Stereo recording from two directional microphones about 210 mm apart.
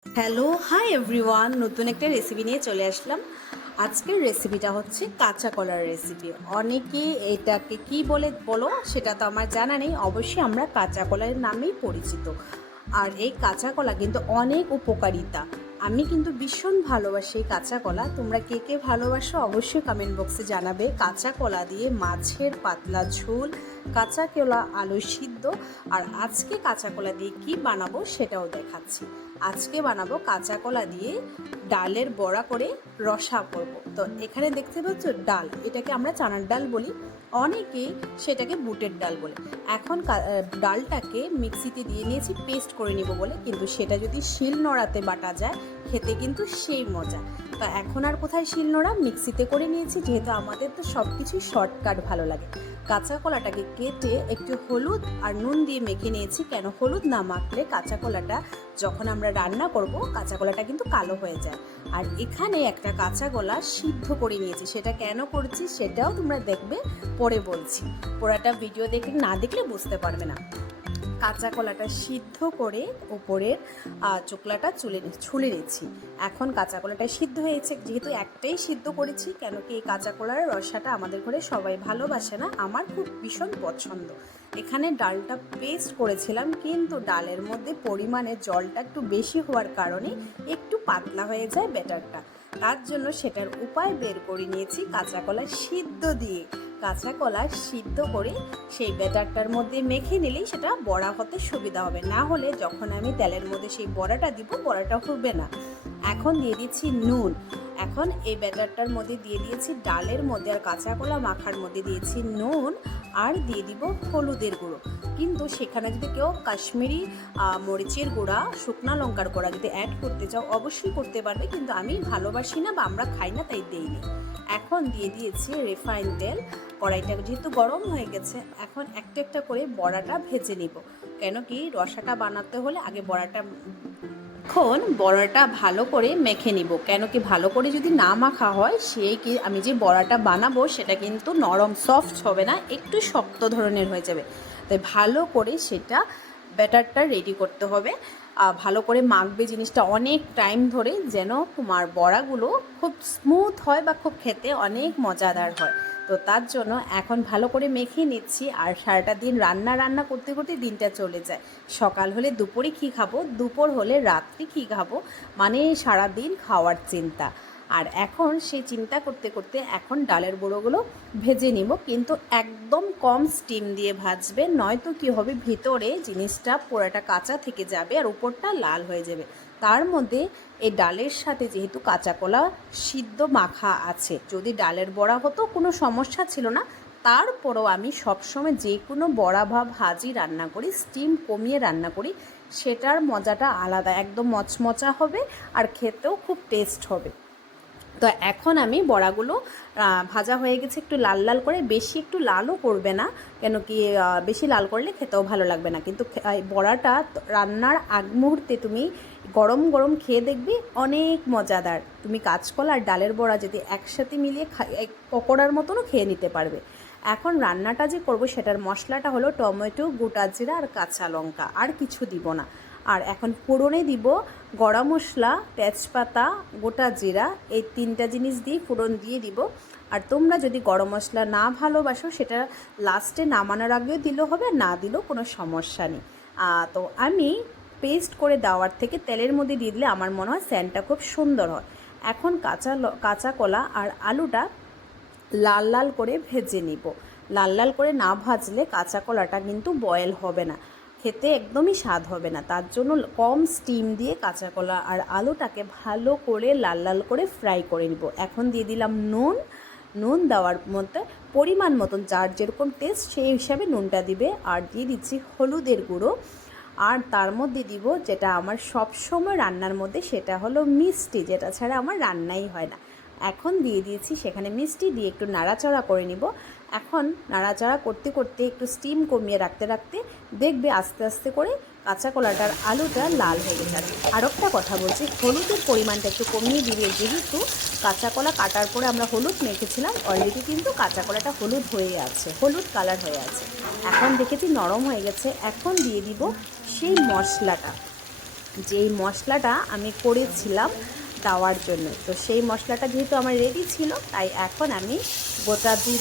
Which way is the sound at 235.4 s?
15° left (ahead or behind).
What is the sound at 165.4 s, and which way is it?
A woman's voice, 20° left (ahead or behind).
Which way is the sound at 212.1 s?
15° left (ahead or behind).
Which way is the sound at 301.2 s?
15° left (ahead or behind).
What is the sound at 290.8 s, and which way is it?
Speech, 10° left (ahead or behind).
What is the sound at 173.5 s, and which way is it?
A woman's voice, 30° left (ahead or behind).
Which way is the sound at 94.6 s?
25° left (ahead or behind).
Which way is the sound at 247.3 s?
25° left (ahead or behind).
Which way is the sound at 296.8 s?
10° left (ahead or behind).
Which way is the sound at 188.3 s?
15° left (ahead or behind).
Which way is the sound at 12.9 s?
20° left (ahead or behind).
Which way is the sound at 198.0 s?
25° left (ahead or behind).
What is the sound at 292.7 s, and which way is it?
Speech, 10° left (ahead or behind).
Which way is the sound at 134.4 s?
30° left (ahead or behind).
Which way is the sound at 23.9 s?
20° left (ahead or behind).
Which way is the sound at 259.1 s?
5° left (ahead or behind).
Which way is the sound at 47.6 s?
25° left (ahead or behind).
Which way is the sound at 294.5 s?
5° left (ahead or behind).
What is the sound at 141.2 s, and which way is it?
Speech, 20° left (ahead or behind).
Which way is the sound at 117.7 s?
25° left (ahead or behind).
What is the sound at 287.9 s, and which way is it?
Speech, 10° left (ahead or behind).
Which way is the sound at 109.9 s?
20° left (ahead or behind).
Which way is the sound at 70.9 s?
20° left (ahead or behind).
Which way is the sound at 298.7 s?
15° left (ahead or behind).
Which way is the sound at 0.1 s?
35° left (ahead or behind).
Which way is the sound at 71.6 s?
20° left (ahead or behind).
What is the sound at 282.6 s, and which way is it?
Speech, 15° left (ahead or behind).